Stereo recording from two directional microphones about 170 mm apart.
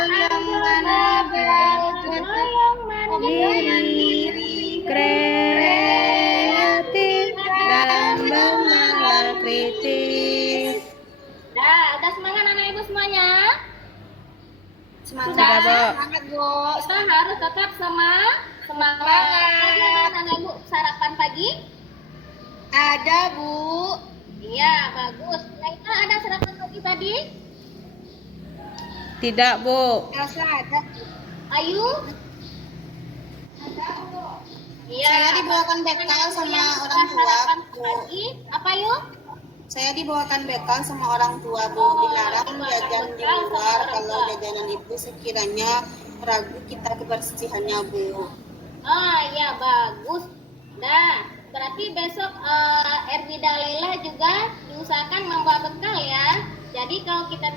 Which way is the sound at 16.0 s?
20° right (ahead or behind).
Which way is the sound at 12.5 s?
30° right (ahead or behind).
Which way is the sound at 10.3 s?
20° left (ahead or behind).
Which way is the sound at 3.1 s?
5° left (ahead or behind).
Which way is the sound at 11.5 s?
40° right (ahead or behind).